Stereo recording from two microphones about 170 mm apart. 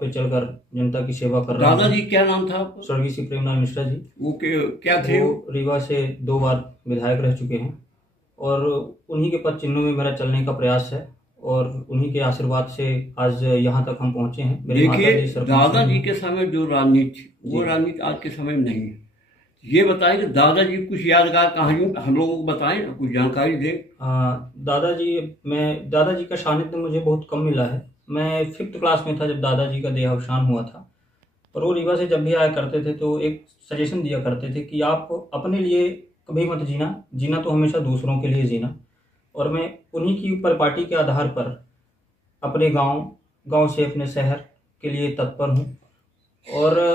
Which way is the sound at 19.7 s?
90° left.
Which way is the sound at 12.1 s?
15° left (ahead or behind).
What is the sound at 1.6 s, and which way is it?
A man's voice, 90° left.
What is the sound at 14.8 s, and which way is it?
A man's voice, 90° left.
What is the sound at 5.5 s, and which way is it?
Speech, 15° left (ahead or behind).